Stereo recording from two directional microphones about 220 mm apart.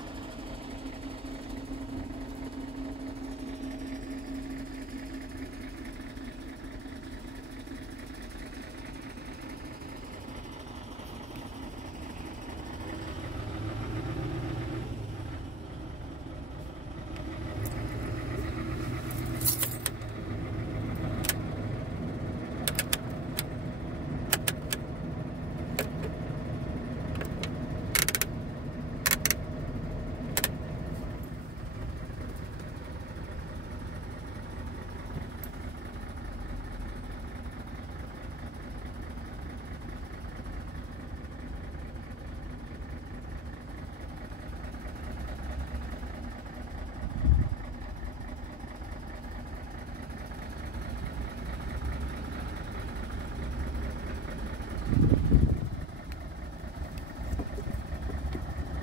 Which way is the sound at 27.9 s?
15° right (ahead or behind).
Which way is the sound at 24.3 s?
15° right (ahead or behind).